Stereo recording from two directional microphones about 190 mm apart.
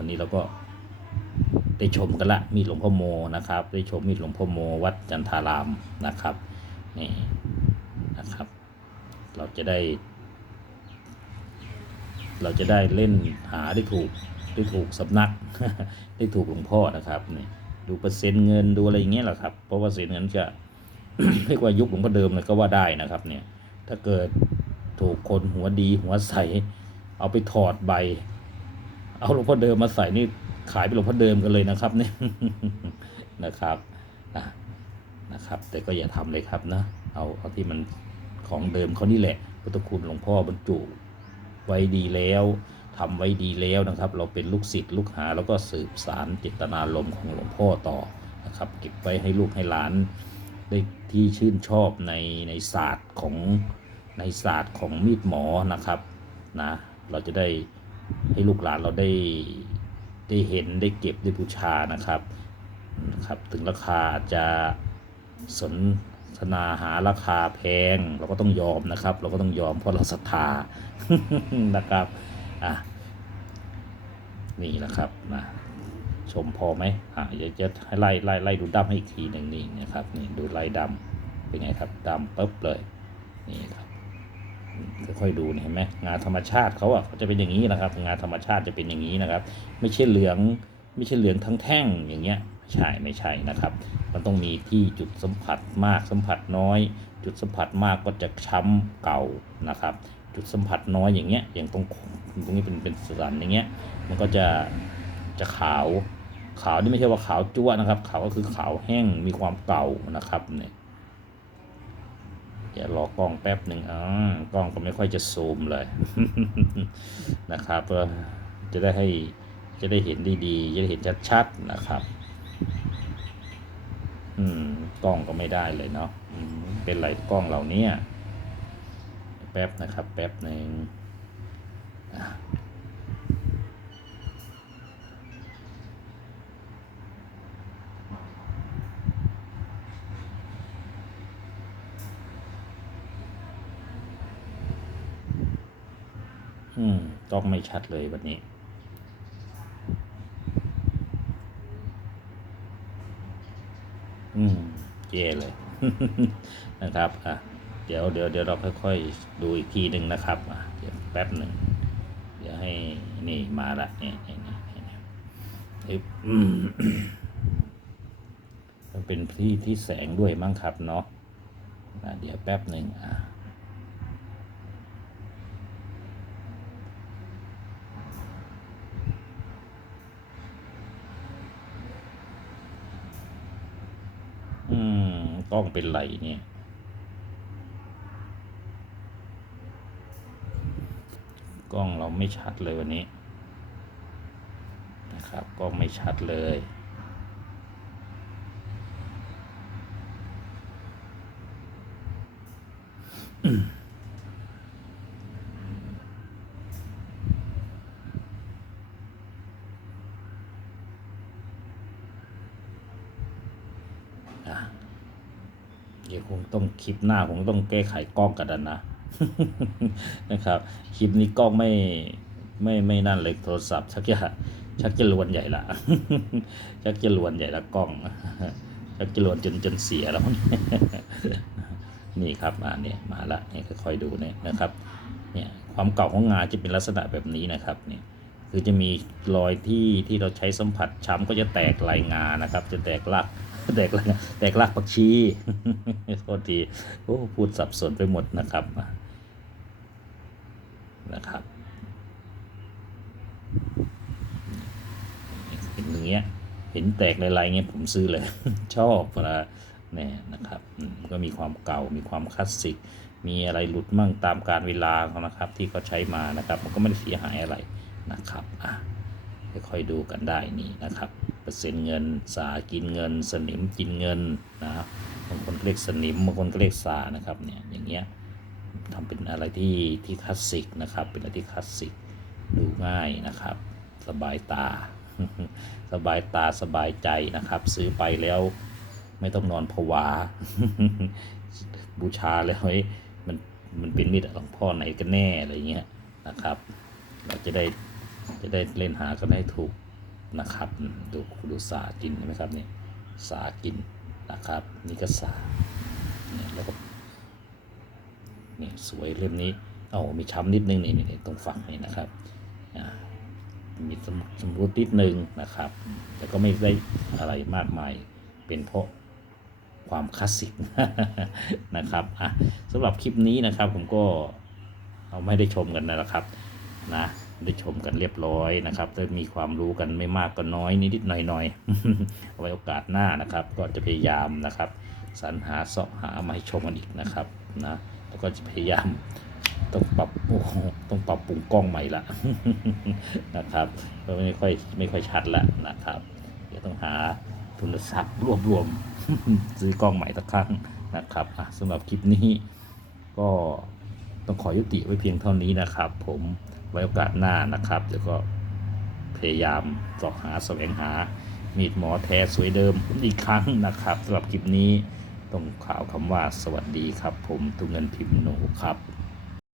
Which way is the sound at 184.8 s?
20° right (ahead or behind).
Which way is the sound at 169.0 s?
25° right (ahead or behind).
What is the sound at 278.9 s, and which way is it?
Speech, 25° right (ahead or behind).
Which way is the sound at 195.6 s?
25° right (ahead or behind).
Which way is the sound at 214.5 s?
20° right (ahead or behind).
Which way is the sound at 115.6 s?
25° right (ahead or behind).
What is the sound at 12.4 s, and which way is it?
A man's voice, 25° right (ahead or behind).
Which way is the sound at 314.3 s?
25° right (ahead or behind).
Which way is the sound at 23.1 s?
25° right (ahead or behind).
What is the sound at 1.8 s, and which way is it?
A man's voice, 25° right (ahead or behind).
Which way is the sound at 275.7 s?
25° right (ahead or behind).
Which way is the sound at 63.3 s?
25° right (ahead or behind).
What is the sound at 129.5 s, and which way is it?
Speech, 25° right (ahead or behind).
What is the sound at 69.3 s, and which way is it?
Speech, 20° right (ahead or behind).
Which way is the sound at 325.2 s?
25° right (ahead or behind).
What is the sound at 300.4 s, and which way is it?
Speech, 25° right (ahead or behind).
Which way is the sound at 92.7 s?
25° right (ahead or behind).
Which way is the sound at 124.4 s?
20° right (ahead or behind).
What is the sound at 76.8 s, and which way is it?
Speech, 25° right (ahead or behind).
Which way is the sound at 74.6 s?
25° right (ahead or behind).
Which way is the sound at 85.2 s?
25° right (ahead or behind).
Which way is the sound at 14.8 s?
25° right (ahead or behind).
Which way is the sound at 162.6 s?
30° right (ahead or behind).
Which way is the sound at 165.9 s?
20° right (ahead or behind).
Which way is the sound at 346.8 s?
25° right (ahead or behind).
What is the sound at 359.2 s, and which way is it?
Speech, 25° right (ahead or behind).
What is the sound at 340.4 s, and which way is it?
Speech, 20° right (ahead or behind).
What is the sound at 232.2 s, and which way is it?
Speech, 25° right (ahead or behind).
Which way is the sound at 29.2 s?
25° right (ahead or behind).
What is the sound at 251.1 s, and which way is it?
Speech, 20° right (ahead or behind).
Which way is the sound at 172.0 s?
25° right (ahead or behind).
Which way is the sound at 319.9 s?
20° right (ahead or behind).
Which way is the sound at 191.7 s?
25° right (ahead or behind).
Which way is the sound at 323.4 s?
25° right (ahead or behind).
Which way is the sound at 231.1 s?
25° right (ahead or behind).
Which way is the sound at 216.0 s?
25° right (ahead or behind).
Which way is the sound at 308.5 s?
25° right (ahead or behind).